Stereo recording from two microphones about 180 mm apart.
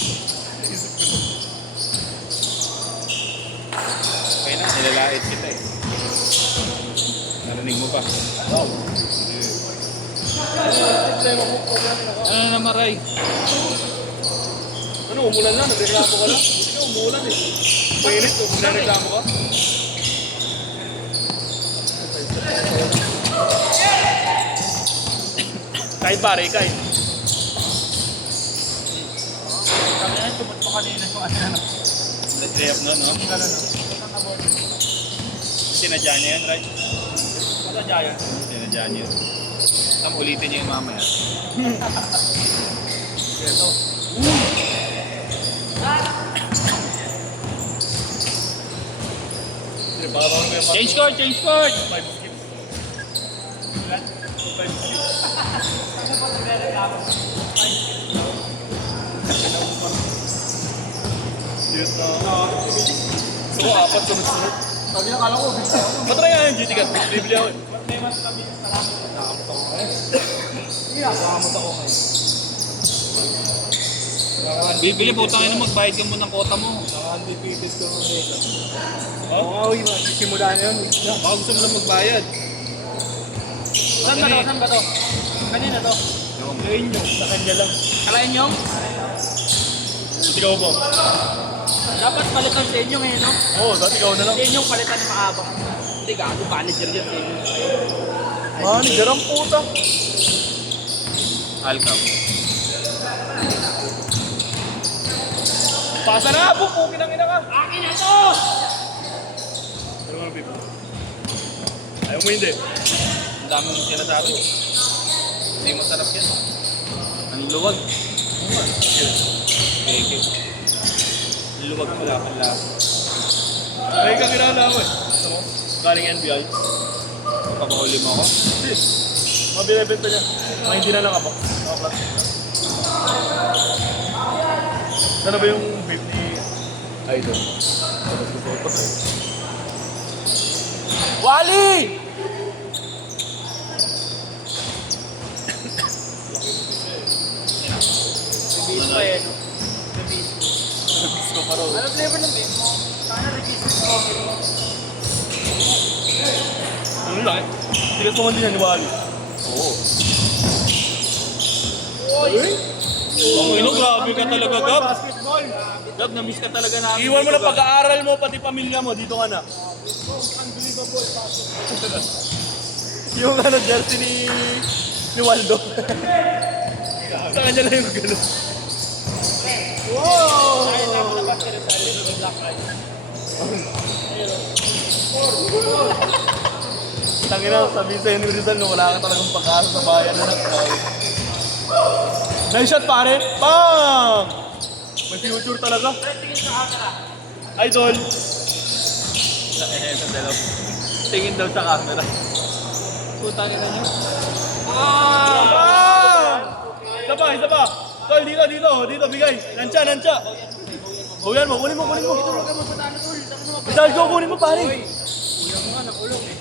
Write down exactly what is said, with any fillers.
Okay na, nilalait kita eh. Narinig mo pa? Oo. Ano na maray? Ano, umulan lang? Nagreklamo ka lang? Hindi ka umulan eh. Mainit o nagreklamo ka? Kahit pare, kahit. Sabi na, tumot mo kanina kung ano na. Nag-reap na, no? Gano'n, no? Sinadya niya yan, right? Sinadya yan? Sinadya niya. Tam ulitin niya yung mamaya. Ito. Change court, change court! Five skips. Five skips. Ano pa nagre-reklamo? Five skips. Dito. Gusto ko apat sunod-sunod. Sabi na kala ko, bigla ako. Matry nga yung G T cut. Bibili ako. May mas kami sa sarap. Nakamot ako ngayon. Sige na, nakamot ako ngayon. Bibili po tayo na magbayad ka mo ng kota mo. Naka-undefeated ko ngayon. Oo nga, uy. Simula na yun. Baka gusto mo na magbayad. Saan ba to? Saan ba to? Kanina to? Kalain nyo. Sa kanya lang. Kalain nyo? Ikaw po. Dapat palitan sa inyo ngayon, no? Oo, dati ikaw na lang. Sa inyong palitan ni Maabang. Hindi ka, ako manager dyan sa inyo. Manager ang puta. Alcam. Pasa na, bukukin ang ina ka. Akin na to! Pero mga pipo. Ayaw mo hindi. Ang dami mong sinasabi. Hindi masarap yan. Ang luwag. Peke. Luwag mo lang ang lahat. Ay, kang kinala mo eh. Galing N B I. Papahuli mo ako? Hindi. Mabinibenta niya. Mga hindi na lang ako. Mga plastic na. Sana ba yung vape ni Idol? Wally! Release pa eh. Release. Release ko pa rin. Ano flavor ng vape mo? Sana release ko. Ano lang eh? Tigas mo man din yan ni Wally. Oo. Uy! Ang ino, grabe ka talaga, Gab. Gab, na-miss ka talaga namin. Iwan mo na pag-aaral mo, pati pamilya mo. Dito ka na. Unbelievable basketball. Yung ano, jersey ni... ni Waldo. Sa kanya lang yung gano'n. Wow! Ay, namin na basket sa alin ng black eye. Tangina, sabihin sa'yo ni Rizal, no, wala ka talagang pag-aaral sa bayan na nakakawin. Nice shot pare! Bang! May future talaga. Idol! Tingin daw sa camera. Putangin na niyo. Ah! Bang! Isa pa, isa pa! Tol, dito, dito, dito, bigay. Nansya, nansya. O yan mo, kunin mo, kunin mo. Ito, huwag ka magpatalo, tol. Rizal, go, kunin mo pare. Kuya mo nga, nakulong eh.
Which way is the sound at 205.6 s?
75° left (ahead or behind).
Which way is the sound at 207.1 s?
70° left (ahead or behind).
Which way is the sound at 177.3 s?
55° left (ahead or behind).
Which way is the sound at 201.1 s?
5° left (ahead or behind).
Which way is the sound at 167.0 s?
60° left (ahead or behind).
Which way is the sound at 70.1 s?
50° left (ahead or behind).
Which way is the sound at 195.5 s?
15° right (ahead or behind).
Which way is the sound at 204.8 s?
30° right (ahead or behind).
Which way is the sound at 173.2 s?
20° right (ahead or behind).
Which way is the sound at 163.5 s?
40° left (ahead or behind).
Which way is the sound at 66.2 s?
75° left (ahead or behind).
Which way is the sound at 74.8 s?
35° left (ahead or behind).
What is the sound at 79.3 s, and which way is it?
Speech, 70° left (ahead or behind).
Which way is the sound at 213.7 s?
10° left (ahead or behind).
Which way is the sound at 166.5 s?
20° left (ahead or behind).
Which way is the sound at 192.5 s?
20° right (ahead or behind).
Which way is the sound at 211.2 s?
10° left (ahead or behind).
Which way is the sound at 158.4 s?
20° left (ahead or behind).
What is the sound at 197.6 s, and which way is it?
Speech, 55° left (ahead or behind).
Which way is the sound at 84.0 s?
50° left (ahead or behind).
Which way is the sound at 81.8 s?
50° left (ahead or behind).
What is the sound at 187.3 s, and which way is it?
Speech, 15° right (ahead or behind).